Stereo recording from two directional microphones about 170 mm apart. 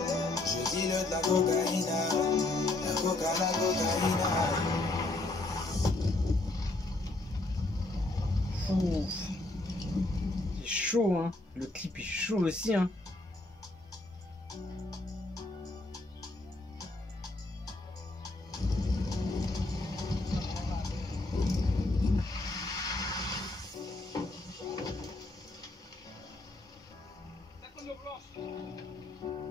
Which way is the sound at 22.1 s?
20° left (ahead or behind).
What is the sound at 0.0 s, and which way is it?
Music, 20° left (ahead or behind).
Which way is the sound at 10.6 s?
5° right (ahead or behind).